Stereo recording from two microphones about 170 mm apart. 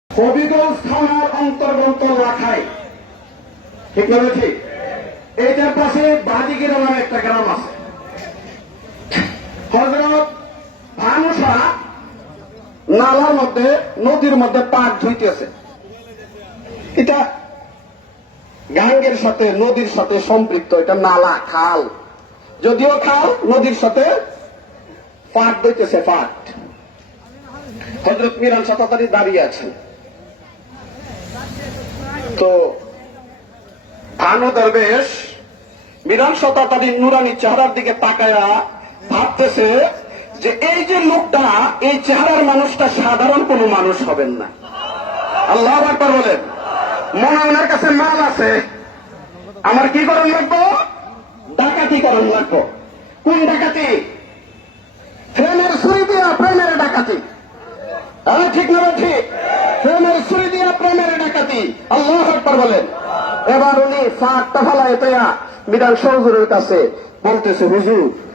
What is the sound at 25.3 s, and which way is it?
Speech, 50° left (ahead or behind).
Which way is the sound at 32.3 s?
45° left (ahead or behind).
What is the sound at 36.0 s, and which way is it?
Speech, 35° right (ahead or behind).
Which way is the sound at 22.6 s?
30° left (ahead or behind).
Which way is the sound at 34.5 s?
20° right (ahead or behind).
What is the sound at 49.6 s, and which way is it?
A man's voice, 10° left (ahead or behind).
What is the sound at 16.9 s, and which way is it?
A woman's voice, 50° left (ahead or behind).